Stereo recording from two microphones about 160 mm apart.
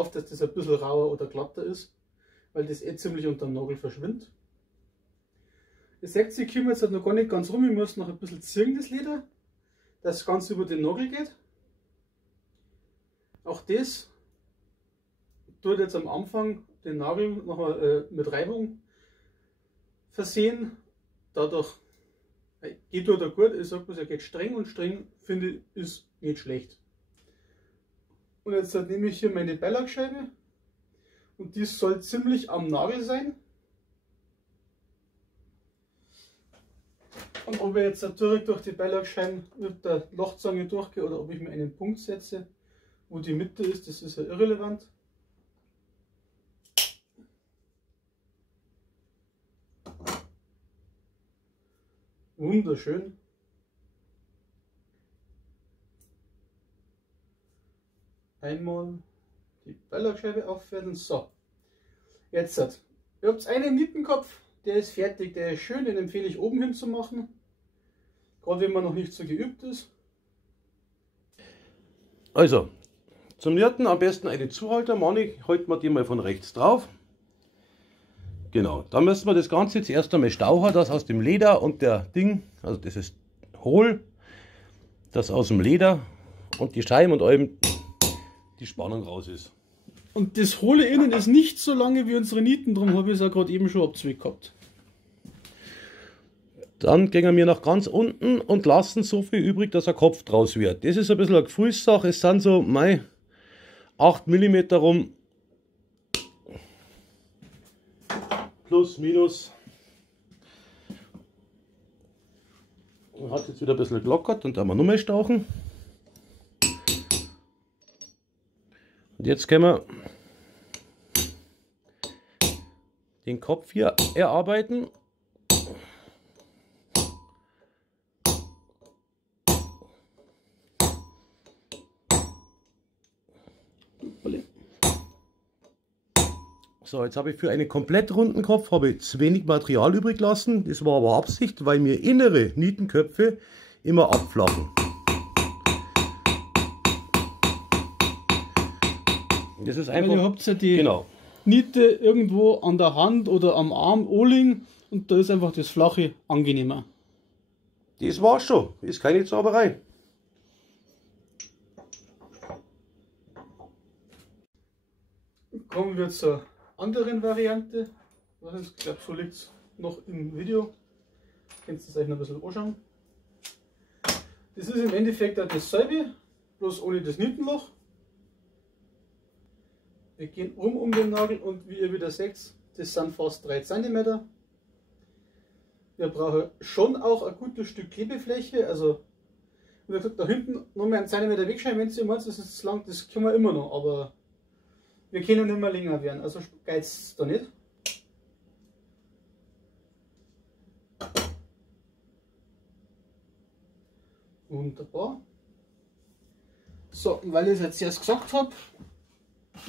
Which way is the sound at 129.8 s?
5° right (ahead or behind).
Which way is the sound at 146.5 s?
5° left (ahead or behind).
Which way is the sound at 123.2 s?
5° right (ahead or behind).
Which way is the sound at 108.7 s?
30° left (ahead or behind).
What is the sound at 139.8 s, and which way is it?
Speech, 25° right (ahead or behind).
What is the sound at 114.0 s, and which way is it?
Speech, 5° left (ahead or behind).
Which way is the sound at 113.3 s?
30° left (ahead or behind).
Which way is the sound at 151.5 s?
50° left (ahead or behind).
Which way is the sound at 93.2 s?
50° left (ahead or behind).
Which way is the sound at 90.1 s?
50° left (ahead or behind).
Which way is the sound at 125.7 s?
Centre (ahead or behind).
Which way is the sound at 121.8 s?
5° right (ahead or behind).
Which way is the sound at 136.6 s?
5° right (ahead or behind).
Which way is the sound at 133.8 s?
55° left (ahead or behind).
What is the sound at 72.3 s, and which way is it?
Speech, 10° right (ahead or behind).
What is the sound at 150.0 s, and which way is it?
Speech, 50° left (ahead or behind).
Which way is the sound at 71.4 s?
15° right (ahead or behind).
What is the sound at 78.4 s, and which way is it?
Speech, 5° right (ahead or behind).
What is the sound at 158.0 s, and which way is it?
Speech, centre (ahead or behind).